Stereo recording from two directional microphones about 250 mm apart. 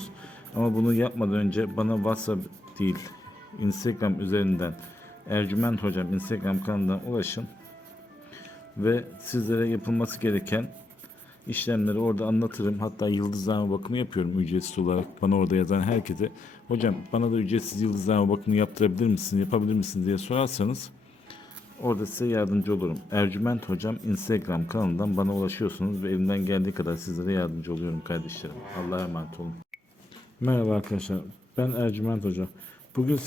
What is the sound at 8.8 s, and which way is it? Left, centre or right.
Speech, centre.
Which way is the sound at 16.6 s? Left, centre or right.
Left.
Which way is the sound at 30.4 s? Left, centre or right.
Centre.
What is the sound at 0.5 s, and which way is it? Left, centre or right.
A man's voice, centre.